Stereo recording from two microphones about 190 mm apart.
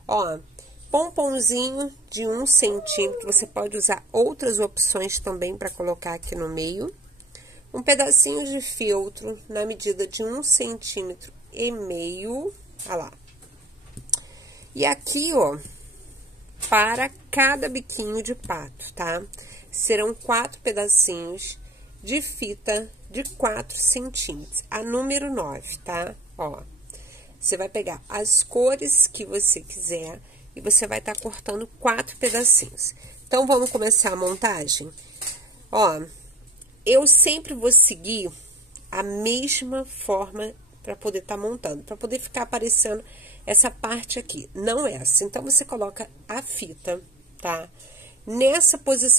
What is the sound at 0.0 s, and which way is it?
A woman's voice, 15° right (ahead or behind).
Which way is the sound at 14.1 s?
15° right (ahead or behind).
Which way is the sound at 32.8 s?
15° right (ahead or behind).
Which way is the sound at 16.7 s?
10° right (ahead or behind).